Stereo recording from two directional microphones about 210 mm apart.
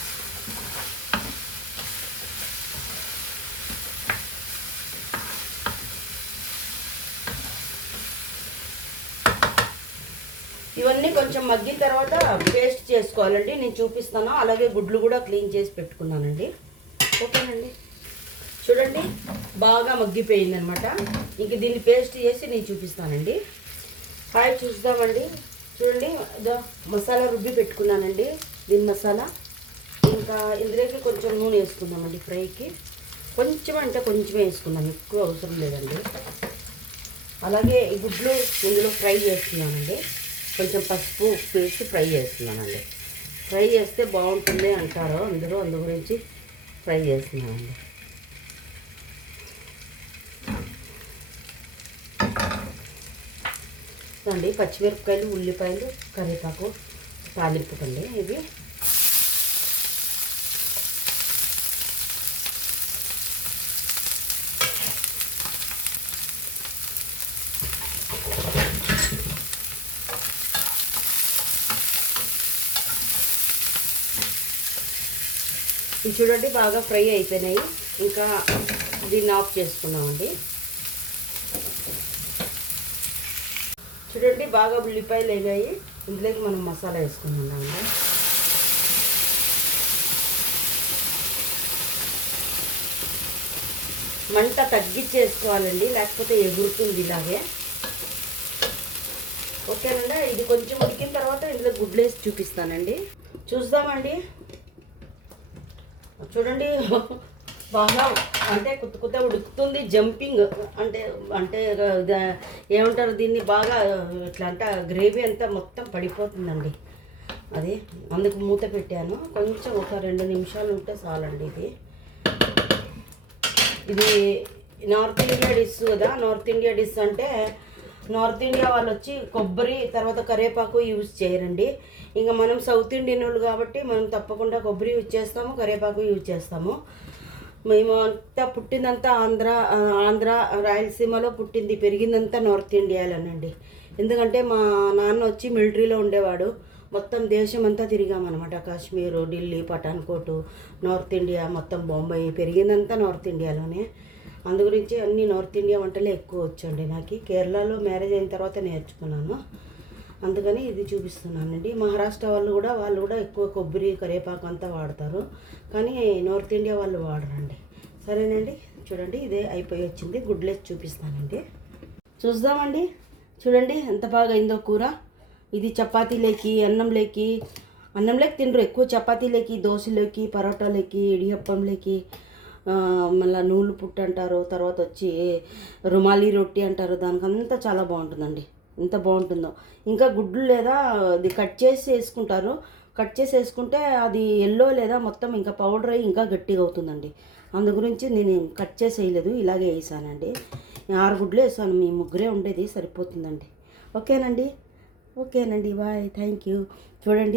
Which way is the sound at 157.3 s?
40° right (ahead or behind).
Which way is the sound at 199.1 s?
45° right (ahead or behind).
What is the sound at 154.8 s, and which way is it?
Speech, 40° right (ahead or behind).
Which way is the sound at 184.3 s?
40° right (ahead or behind).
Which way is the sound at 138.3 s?
45° right (ahead or behind).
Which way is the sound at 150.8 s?
40° right (ahead or behind).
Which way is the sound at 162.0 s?
40° right (ahead or behind).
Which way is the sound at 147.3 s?
45° right (ahead or behind).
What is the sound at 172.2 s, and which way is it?
Speech, 35° right (ahead or behind).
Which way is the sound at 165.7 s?
40° right (ahead or behind).